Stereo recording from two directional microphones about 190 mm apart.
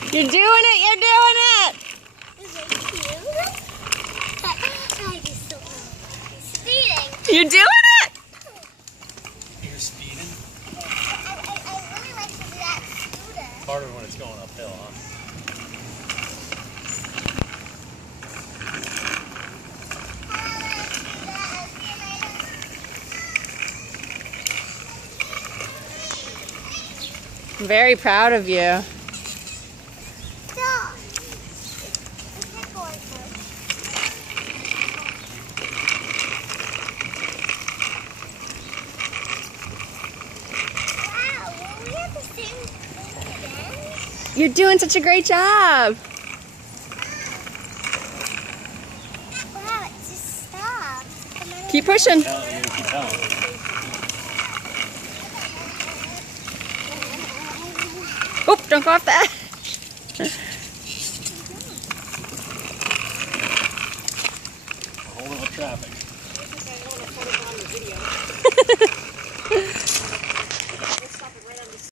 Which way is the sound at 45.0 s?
20° right (ahead or behind).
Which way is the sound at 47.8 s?
15° left (ahead or behind).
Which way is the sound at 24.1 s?
50° left (ahead or behind).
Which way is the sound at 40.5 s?
10° left (ahead or behind).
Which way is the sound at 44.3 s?
10° right (ahead or behind).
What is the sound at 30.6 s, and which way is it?
Children playing, 20° left (ahead or behind).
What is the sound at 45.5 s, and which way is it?
Speech, 10° right (ahead or behind).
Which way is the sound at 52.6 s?
15° left (ahead or behind).